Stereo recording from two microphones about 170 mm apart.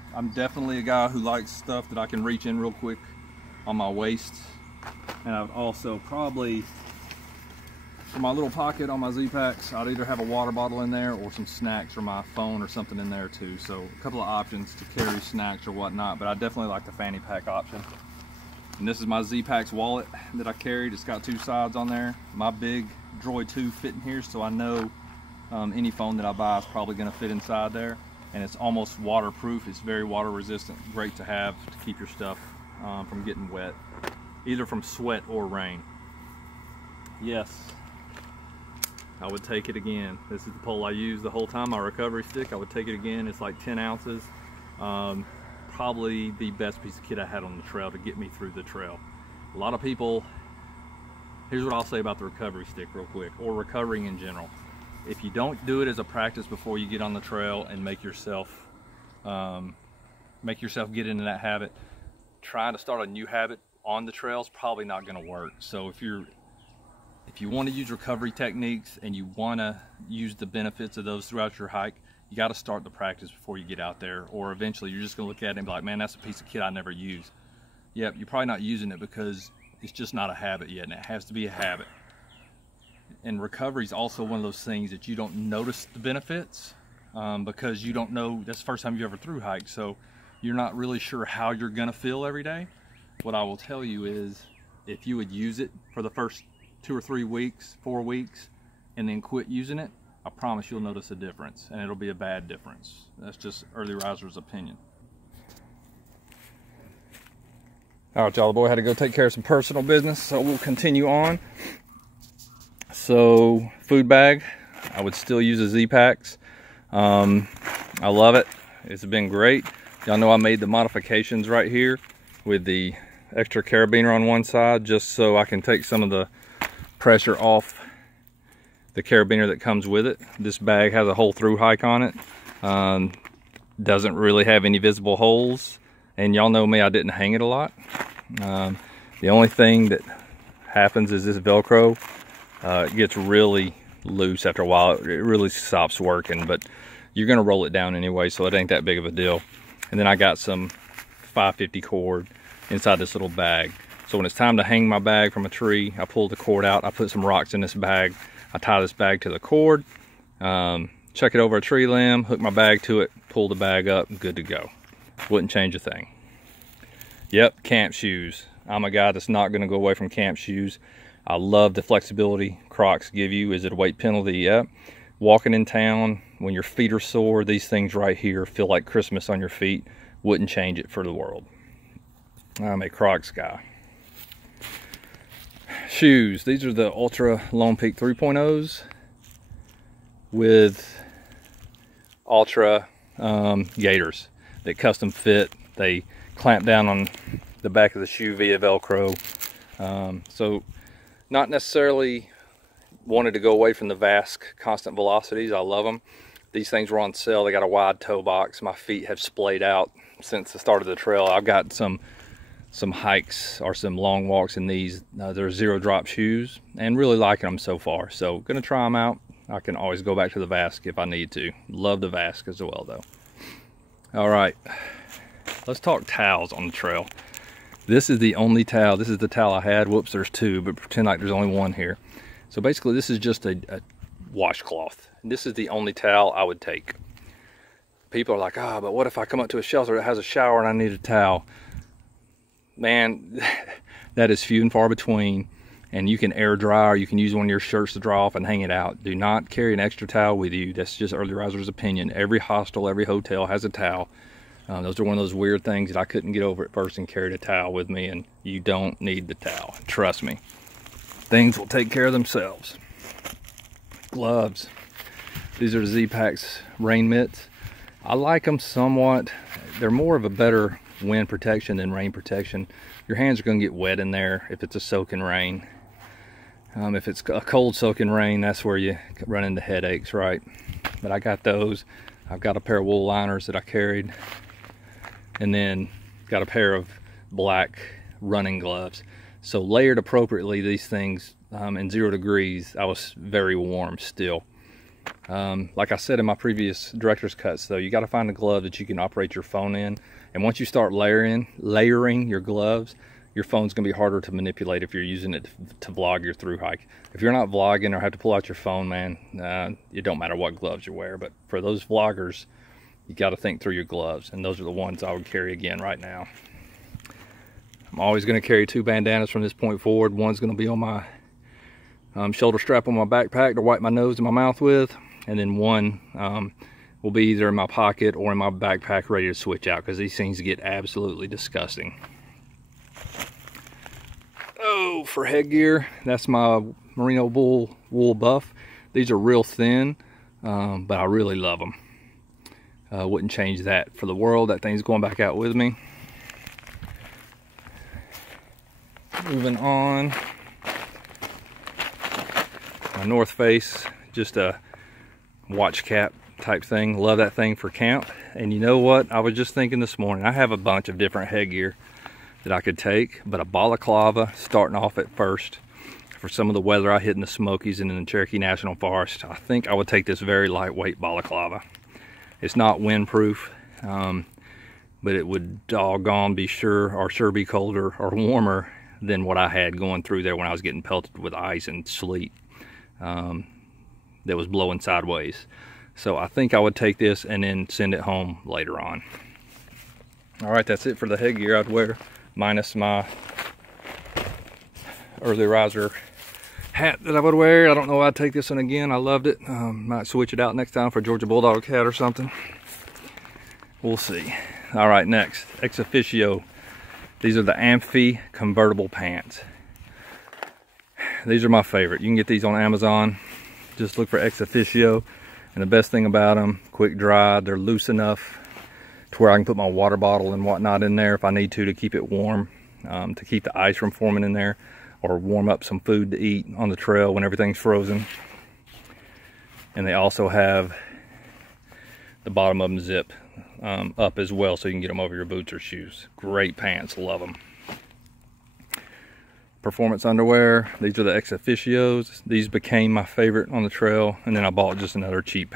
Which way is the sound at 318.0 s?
Centre (ahead or behind).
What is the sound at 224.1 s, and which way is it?
Speech, centre (ahead or behind).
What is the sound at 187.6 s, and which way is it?
Speech, 10° right (ahead or behind).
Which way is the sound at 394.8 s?
Centre (ahead or behind).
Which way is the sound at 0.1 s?
5° right (ahead or behind).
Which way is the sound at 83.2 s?
5° left (ahead or behind).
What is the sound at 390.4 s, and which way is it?
Speech, centre (ahead or behind).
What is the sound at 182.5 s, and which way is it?
Speech, centre (ahead or behind).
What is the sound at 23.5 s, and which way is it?
Speech, 10° right (ahead or behind).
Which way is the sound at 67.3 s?
Centre (ahead or behind).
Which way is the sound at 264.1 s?
Centre (ahead or behind).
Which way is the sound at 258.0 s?
5° right (ahead or behind).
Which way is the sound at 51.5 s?
5° right (ahead or behind).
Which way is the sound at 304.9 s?
5° right (ahead or behind).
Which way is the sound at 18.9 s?
5° right (ahead or behind).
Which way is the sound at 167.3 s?
Centre (ahead or behind).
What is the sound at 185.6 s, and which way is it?
Speech, centre (ahead or behind).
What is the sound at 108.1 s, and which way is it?
Speech, 15° right (ahead or behind).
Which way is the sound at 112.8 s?
10° right (ahead or behind).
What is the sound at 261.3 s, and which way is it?
Speech, 15° left (ahead or behind).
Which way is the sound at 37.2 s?
10° right (ahead or behind).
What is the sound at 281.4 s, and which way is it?
Speech, centre (ahead or behind).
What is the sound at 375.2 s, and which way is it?
Speech, 5° right (ahead or behind).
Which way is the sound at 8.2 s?
20° left (ahead or behind).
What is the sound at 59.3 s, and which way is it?
Speech, 5° right (ahead or behind).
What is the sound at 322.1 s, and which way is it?
Speech, 5° left (ahead or behind).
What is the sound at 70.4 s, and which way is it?
Speech, centre (ahead or behind).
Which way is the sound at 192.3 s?
Centre (ahead or behind).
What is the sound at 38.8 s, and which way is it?
Speech, 15° right (ahead or behind).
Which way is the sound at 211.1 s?
5° right (ahead or behind).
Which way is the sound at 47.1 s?
10° right (ahead or behind).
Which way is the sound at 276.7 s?
Centre (ahead or behind).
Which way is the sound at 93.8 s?
10° left (ahead or behind).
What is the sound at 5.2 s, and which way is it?
Speech, 10° right (ahead or behind).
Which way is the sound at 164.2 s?
Centre (ahead or behind).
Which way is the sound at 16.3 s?
15° right (ahead or behind).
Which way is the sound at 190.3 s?
5° right (ahead or behind).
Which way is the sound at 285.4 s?
Centre (ahead or behind).